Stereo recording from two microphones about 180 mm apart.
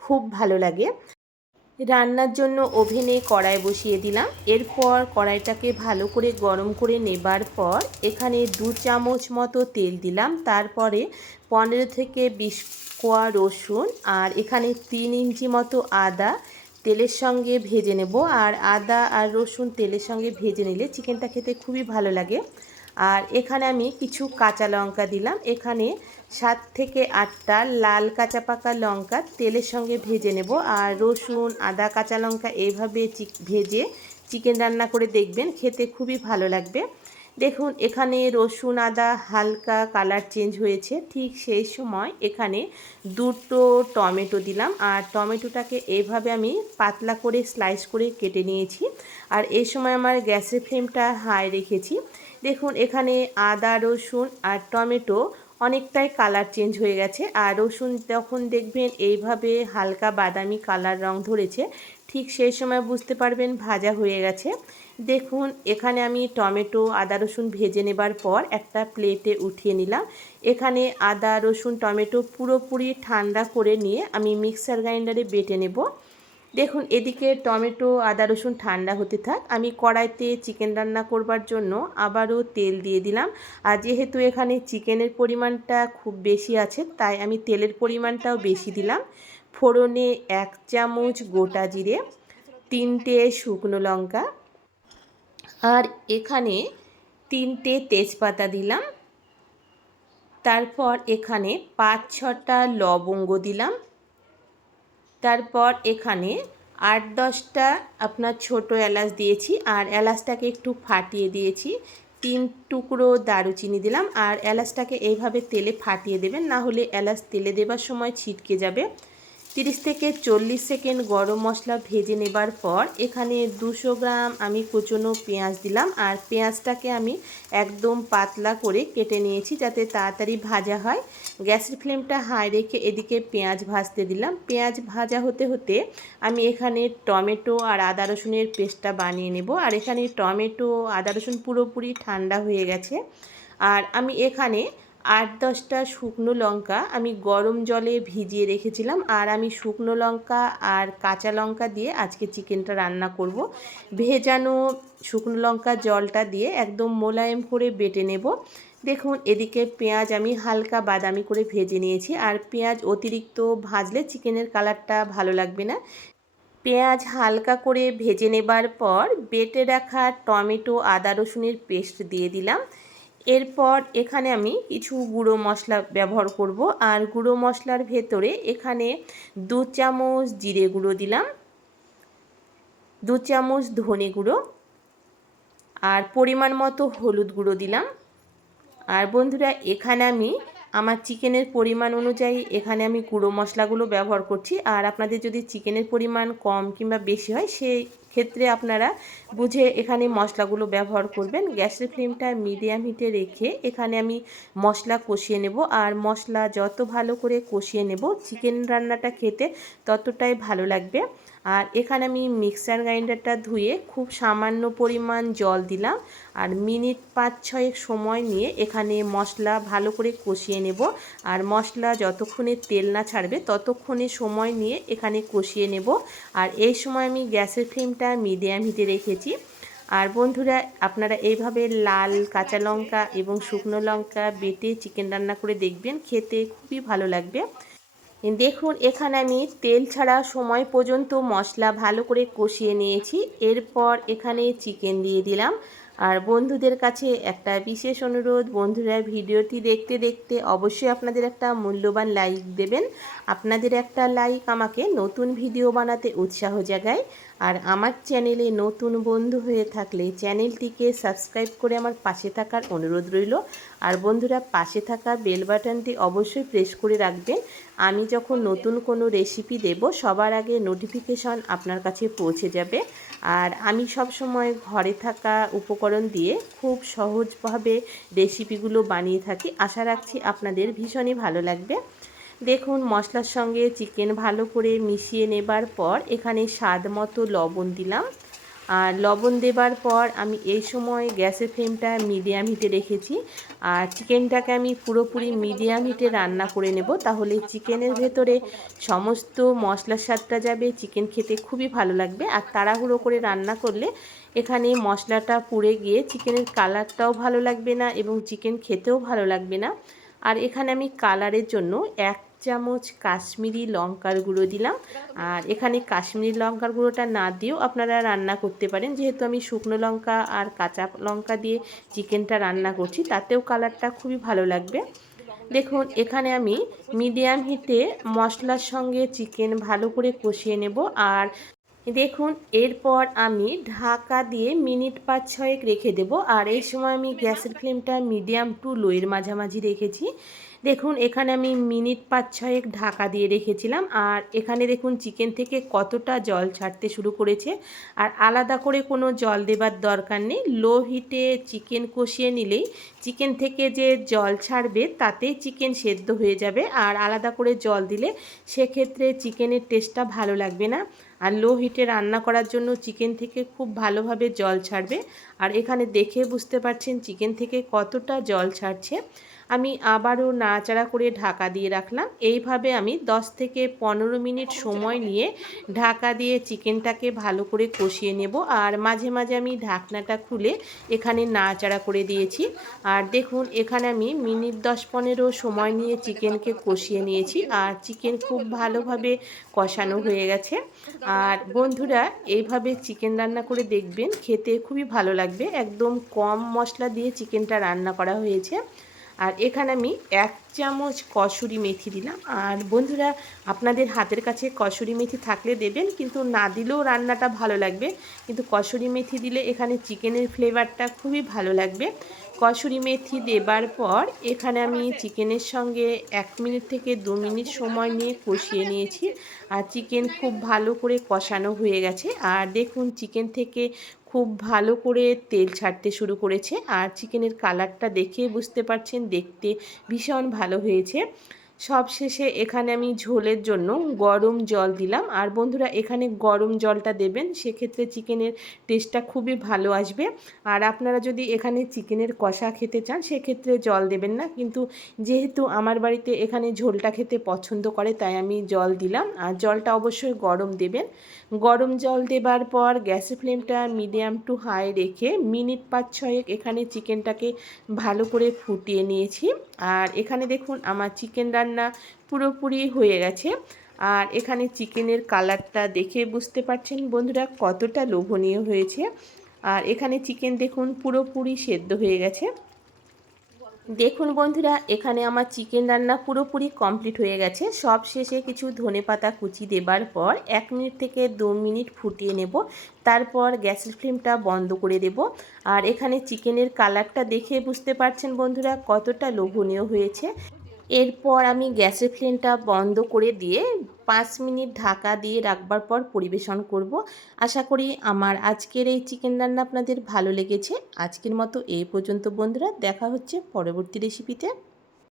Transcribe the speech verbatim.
খুব ভালো লাগে। রান্নার জন্য ওভেনে কড়াই বসিয়ে দিলাম। এরপর কড়াইটাকে ভালো করে গরম করে নেবার পর এখানে দু চামচ মতো তেল দিলাম। তারপরে পনেরো থেকে বিশ কোয়া রসুন আর এখানে তিন ইঞ্চি মতো আদা তেলের সঙ্গে ভেজে নেব। আর আদা আর রসুন তেলের সঙ্গে ভেজে নিলে চিকেনটা খেতে খুবই ভালো লাগে। আর এখানে আমি কিছু কাঁচা লঙ্কা দিলাম। এখানে সাত থেকে আটটা লাল কাঁচা পাকা লঙ্কা তেলের সঙ্গে ভেজে নেব। আর রসুন আদা কাঁচা লঙ্কা এইভাবে ভেজে চিকেন রান্না করে দেখবেন, খেতে খুবই ভালো লাগবে। দেখুন এখানে রসুন আদা হালকা কালার চেঞ্জ হয়েছে। ঠিক সেই সময় এখানে দুটো টমেটো দিলাম। আর টমেটোটাকে এইভাবে আমি পাতলা করে স্লাইস করে কেটে নিয়েছি। আর এই সময় আমার গ্যাসের ফ্লেমটা হাই রেখেছি। দেখুন এখানে আদা রসুন আর টমেটো অনেকটাই কালার চেঞ্জ হয়ে গেছে। আর রসুন যখন দেখবেন এইভাবে হালকা বাদামি কালার রং ধরেছে, ঠিক সেই সময় বুঝতে পারবেন ভাজা হয়ে গেছে। দেখুন এখানে আমি টমেটো আদা রসুন ভেজে নেবার পর একটা প্লেটে উঠিয়ে নিলাম। এখানে আদা রসুন টমেটো পুরোপুরি ঠান্ডা করে নিয়ে আমি মিক্সার গ্রাইন্ডারে বেটে নেব। দেখুন এদিকে টমেটো আদা রসুন ঠান্ডা হতে থাক। আমি কড়াইতে চিকেন রান্না করবার জন্য আবারও তেল দিয়ে দিলাম। আর যেহেতু এখানে চিকেনের পরিমাণটা খুব বেশি আছে, তাই আমি তেলের পরিমাণটাও বেশি দিলাম। ফোড়নে এক চামচ গোটা জিরে, তিনটে শুকনো লঙ্কা আর এখানে তিনটে তেজপাতা দিলাম। তারপর এখানে পাঁচ ছটা লবঙ্গ দিলাম। তারপর এখানে আট দশটা আপনার ছোটো এলাচ দিয়েছি আর এলাচটাকে একটু ফাটিয়ে দিয়েছি। তিন টুকরো দারুচিনি দিলাম। আর এলাচটাকে এইভাবে তেলে ফাটিয়ে দেবেন, না হলে এলাচ তেলে দেবার সময় ছিটকে যাবে। তিরিশ থেকে চল্লিশ সেকেন্ড গরম মশলা ভেজে নেবার পর এখানে দুশো গ্রাম আমি কুচনো পেঁয়াজ দিলাম। আর পেঁয়াজটাকে আমি একদম পাতলা করে কেটে নিয়েছি যাতে তাড়াতাড়ি ভাজা হয়। গ্যাসের ফ্লেমটা হাই রেখে এদিকে পেঁয়াজ ভাজতে দিলাম। পেঁয়াজ ভাজা হতে হতে আমি এখানে টমেটো আর আদা রসুনের পেস্টটা বানিয়ে নেব। আর এখানে টমেটো আদা রসুন পুরোপুরি ঠান্ডা হয়ে গেছে। আর আমি এখানে আট দশটা শুকনো লঙ্কা আমি গরম জলে ভিজিয়ে রেখেছিলাম। আর আমি শুকনো লঙ্কা আর কাঁচা লঙ্কা দিয়ে আজকে চিকেনটা রান্না করব। ভেজানো শুকনো লঙ্কা জলটা দিয়ে একদম মোলায়েম করে বেটে নেব। দেখুন এদিকে পেঁয়াজ আমি হালকা বাদামি করে ভেজে নিয়েছি। আর পেঁয়াজ অতিরিক্ত ভাজলে চিকেনের কালারটা ভালো লাগবে না। পেঁয়াজ হালকা করে ভেজে নেবার পর বেটে রাখা টমেটো আদা রসুনের পেস্ট দিয়ে দিলাম। এরপর এখানে আমি কিছু গুঁড়ো মশলা ব্যবহার করব। আর গুঁড়ো মশলার ভেতরে এখানে দু চামচ জিরে গুঁড়ো দিলাম, দু চামচ ধনে গুঁড়ো আর পরিমাণ মতো হলুদ গুঁড়ো দিলাম। আর বন্ধুরা এখানে আমি আমার চিকেনের পরিমাণ অনুযায়ী এখানে আমি গুঁড়ো মশলাগুলো ব্যবহার করছি। আর আপনাদের যদি চিকেনের পরিমাণ কম কিংবা বেশি হয় সেই ক্ষেত্রে আপনারা বুঝে এখানে মশলাগুলো ব্যবহার করবেন। গ্যাসের ফ্লেমটা মিডিয়াম হিটে রেখে এখানে আমি মশলা কষিয়ে নেব। আর মশলা যত ভালো করে কষিয়ে নেব চিকেন রান্নাটা খেতে ততটাই ভালো লাগবে। আর এখানে আমি মিক্সার গ্রাইন্ডারটা ধুয়ে খুব সামান্য পরিমাণ জল দিলাম। আর মিনিট পাঁচ ছয়েক সময় নিয়ে এখানে মশলা ভালো করে কষিয়ে নেব। আর মশলা যতক্ষণে তেল না ছাড়বে ততক্ষণে সময় নিয়ে এখানে কষিয়ে নেব। আর এই সময় আমি গ্যাসের ফ্লেমটা মিডিয়াম হিটে রেখেছি। আর বন্ধুরা আপনারা এইভাবে লাল কাঁচা লঙ্কা এবং শুকনো লঙ্কা বেটে চিকেন রান্না করে দেখবেন, খেতে খুবই ভালো লাগবে। দেখুন এখানে আমি তেল ছাড়া সময় পর্যন্ত মশলা ভালো করে কষিয়ে নিয়েছি। এরপর এখানে চিকেন দিয়ে দিলাম। আর বন্ধুদের কাছে একটা বিশেষ অনুরোধ, বন্ধুরা ভিডিওটি দেখতে দেখতে অবশ্যই আপনাদের একটা মূল্যবান লাইক দেবেন। আপনাদের একটা লাইক আমাকে নতুন ভিডিও বানাতে উৎসাহ জাগায়। আর আমার চ্যানেলে নতুন বন্ধু হয়ে থাকলে চ্যানেলটিকে সাবস্ক্রাইব করে আমার পাশে থাকার অনুরোধ রইল। আর বন্ধুরা, পাশে থাকা বেল বাটনটি অবশ্যই প্রেস করে রাখবেন। আমি যখন নতুন কোনো রেসিপি দেব সবার আগে নোটিফিকেশন আপনার কাছে পৌঁছে যাবে। আর আমি সব সময় ঘরে থাকা উপকরণ দিয়ে খুব সহজভাবে রেসিপিগুলো বানিয়ে থাকি। আশা রাখছি আপনাদের ভীষণই ভালো লাগবে। দেখুন, মশলার সঙ্গে চিকেন ভালো করে মিশিয়ে নেবার পর এখানে স্বাদ মতো লবণ দিলাম। আর লবণ দেবার পর আমি এই সময় গ্যাসের ফ্লেমটা মিডিয়াম হিটে রেখেছি। আর চিকেনটাকে আমি পুরোপুরি মিডিয়াম হিটে রান্না করে নেব, তাহলে চিকেনের ভেতরে সমস্ত মশলার স্বাদটা যাবে, চিকেন খেতে খুবই ভালো লাগবে। আর তাড়াহুড়ো করে রান্না করলে এখানে মশলাটা পুড়ে গিয়ে চিকেনের কালারটাও ভালো লাগবে না এবং চিকেন খেতেও ভালো লাগবে না। আর এখানে আমি কালারের জন্য এক চামচ কাশ্মীরি লঙ্কার গুঁড়ো দিলাম। আর এখানে কাশ্মীরি লঙ্কার গুঁড়োটা না দিয়েও আপনারা রান্না করতে পারেন, যেহেতু আমি শুকনো লঙ্কা আর কাঁচা লঙ্কা দিয়ে চিকেনটা রান্না করছি, তাতেও কালারটা খুবই ভালো লাগবে। দেখুন, এখানে আমি মিডিয়াম হিটে মশলার সঙ্গে চিকেন ভালো করে কষিয়ে নেব। আর দেখুন, এরপর আমি ঢাকা দিয়ে মিনিট পাঁচ ছয়েক রেখে দেব। আর এই সময় আমি গ্যাসের ফ্লেমটা মিডিয়াম টু লোয়ের মাঝামাঝি রেখেছি। দেখুন, এখানে আমি মিনিট পাঁচ ছয়েক ঢাকা দিয়ে রেখেছিলাম। আর এখানে দেখুন চিকেন থেকে কতটা জল ছাড়তে শুরু করেছে। আর আলাদা করে কোনো জল দেবার দরকার নেই, লো হিটে চিকেন কষিয়ে নিলেই চিকেন থেকে যে জল ছাড়বে তাতেই চিকেন সেদ্ধ হয়ে যাবে। আর আলাদা করে জল দিলে সেক্ষেত্রে চিকেনের টেস্টটা ভালো লাগবে না। আর লো হিটে রান্না করার জন্য চিকেন থেকে খুব ভালোভাবে জল ছাড়বে। আর এখানে দেখে বুঝতে পারছেন চিকেন থেকে কতটা জল ছাড়ছে। আমি আবারও নাড়াচাড়া করে ঢাকা দিয়ে রাখলাম। এইভাবে আমি দশ থেকে পনেরো মিনিট সময় নিয়ে ঢাকা দিয়ে চিকেনটাকে ভালো করে কষিয়ে নেব। আর মাঝে মাঝে আমি ঢাকনাটা খুলে এখানে নাড়াচাড়া করে দিয়েছি। আর দেখুন, এখানে আমি মিনিট দশ পনেরো সময় নিয়ে চিকেনকে কষিয়ে নিয়েছি। আর চিকেন খুব ভালোভাবে কষানো হয়ে গেছে। আর বন্ধুরা, এইভাবে চিকেন রান্না করে দেখবেন, খেতে খুবই ভালো লাগবে। একদম কম মশলা দিয়ে চিকেনটা রান্না করা হয়েছে। আর এখানে আমি এক চামচ কসুরি মেথি দিলাম। আর বন্ধুরা, আপনাদের হাতের কাছে কসুরি মেথি থাকলে দেবেন, কিন্তু না দিলেও রান্নাটা ভালো লাগবে। কিন্তু কসুরি মেথি দিলে এখানে চিকেনের ফ্লেভারটা খুবই ভালো লাগবে। কসুরি মেথি দেবার পর এখানে আমি চিকেনের সঙ্গে এক মিনিট থেকে দু মিনিট সময় নিয়ে কষিয়ে নিয়েছি। আর চিকেন খুব ভালো করে কষানো হয়ে গেছে। আর দেখুন, চিকেন থেকে খুব ভালো করে তেল ছাড়তে শুরু করেছে। আর চিকেনের কালারটা দেখে বুঝতে পারছেন দেখতে ভীষণ ভালো হয়েছে। সবশেষে এখানে আমি ঝোলের জন্য গরম জল দিলাম। আর বন্ধুরা, এখানে গরম জলটা দেবেন, সেক্ষেত্রে চিকেনের টেস্টটা খুবই ভালো আসবে। আর আপনারা যদি এখানে চিকেনের কষা খেতে চান সেক্ষেত্রে জল দেবেন না, কিন্তু যেহেতু আমার বাড়িতে এখানে ঝোলটা খেতে পছন্দ করে তাই আমি জল দিলাম। আর জলটা অবশ্যই গরম দেবেন। গরম জল দেবার পর গ্যাসের ফ্লেমটা মিডিয়াম টু হাই রেখে মিনিট পাঁচ ছয়েক এখানে চিকেনটাকে ভালো করে ফুটিয়ে নিয়েছি। আর এখানে দেখুন, আমার চিকেন রান্না পুরোপুরি হয়ে গেছে। আর এখানে চিকেনের কালারটা দেখে বুঝতে পারছেন বন্ধুরা কতটা লোভনীয় হয়েছে। আর এখানে চিকেন দেখুন পুরোপুরি সেদ্ধ হয়ে গেছে। দেখুন বন্ধুরা, এখানে আমার চিকেন রান্না পুরোপুরি কমপ্লিট হয়ে গেছে। সব শেষে কিছু ধনেপাতা কুচি দেবার পর এক মিনিট থেকে দু মিনিট ফুটিয়ে নেব। তারপর গ্যাসের ফ্লেমটা বন্ধ করে দেব। আর এখানে চিকেনের কালারটা দেখে বুঝতে পারছেন বন্ধুরা কতটা লোভনীয় হয়েছে। এরপর আমি গ্যাসের ফ্লেমটা বন্ধ করে দিয়ে পাঁচ মিনিট ঢাকা দিয়ে রাখবার পর পরিবেশন করব। আশা করি আমার আজকের এই চিকেন রান্না আপনাদের ভালো লেগেছে। আজকের মতো এই পর্যন্ত বন্ধুরা, দেখা হচ্ছে পরবর্তী রেসিপিতে।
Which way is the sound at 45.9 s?
15° right (ahead or behind).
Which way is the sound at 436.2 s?
5° right (ahead or behind).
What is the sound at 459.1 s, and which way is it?
A woman's voice, 5° right (ahead or behind).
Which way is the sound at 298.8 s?
10° right (ahead or behind).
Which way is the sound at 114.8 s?
15° right (ahead or behind).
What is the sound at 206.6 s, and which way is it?
Speech, 15° right (ahead or behind).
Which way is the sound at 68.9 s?
15° right (ahead or behind).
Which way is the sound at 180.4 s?
15° right (ahead or behind).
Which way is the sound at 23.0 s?
15° right (ahead or behind).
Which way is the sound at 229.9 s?
15° right (ahead or behind).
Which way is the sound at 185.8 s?
15° right (ahead or behind).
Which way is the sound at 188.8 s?
15° right (ahead or behind).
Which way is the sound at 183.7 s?
20° right (ahead or behind).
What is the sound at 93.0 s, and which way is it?
A woman's voice, 15° right (ahead or behind).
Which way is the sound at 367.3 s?
5° right (ahead or behind).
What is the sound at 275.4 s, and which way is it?
Speech, 10° right (ahead or behind).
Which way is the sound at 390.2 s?
10° right (ahead or behind).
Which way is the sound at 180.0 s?
5° right (ahead or behind).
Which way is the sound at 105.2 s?
10° right (ahead or behind).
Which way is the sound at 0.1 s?
20° right (ahead or behind).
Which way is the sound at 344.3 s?
10° right (ahead or behind).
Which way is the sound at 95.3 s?
15° right (ahead or behind).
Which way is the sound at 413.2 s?
5° right (ahead or behind).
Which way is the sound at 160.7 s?
10° right (ahead or behind).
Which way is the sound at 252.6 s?
15° right (ahead or behind).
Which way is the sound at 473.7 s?
15° right (ahead or behind).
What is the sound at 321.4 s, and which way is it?
A woman's voice, 10° right (ahead or behind).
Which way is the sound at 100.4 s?
10° right (ahead or behind).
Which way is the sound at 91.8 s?
15° right (ahead or behind).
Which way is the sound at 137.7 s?
15° right (ahead or behind).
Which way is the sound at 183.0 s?
15° right (ahead or behind).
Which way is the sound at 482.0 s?
15° right (ahead or behind).